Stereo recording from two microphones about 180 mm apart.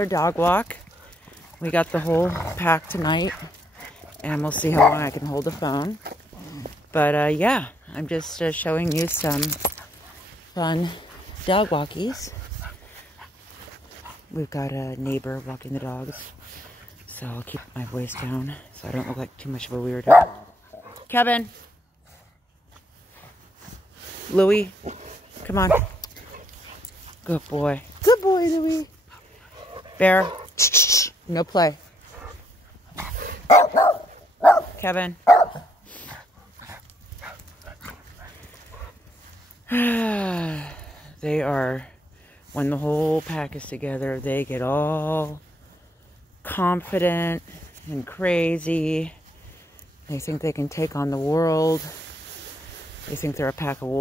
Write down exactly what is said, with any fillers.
Our dog walk. We got the whole pack tonight, and we'll see how long I can hold the phone. But uh, yeah, I'm just uh, showing you some fun dog walkies. We've got a neighbor walking the dogs, so I'll keep my voice down so I don't look like too much of a weirdo. Kevin, Louie, come on. Good boy. Good boy, Louie. Bear, no play. Kevin. They are, when the whole pack is together, they get all confident and crazy. They think they can take on the world. They think they're a pack of wolves.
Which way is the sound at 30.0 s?
10° left (ahead or behind).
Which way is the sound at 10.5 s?
25° left (ahead or behind).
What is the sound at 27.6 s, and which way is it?
Speech, 5° left (ahead or behind).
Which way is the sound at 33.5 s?
15° left (ahead or behind).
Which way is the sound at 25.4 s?
15° left (ahead or behind).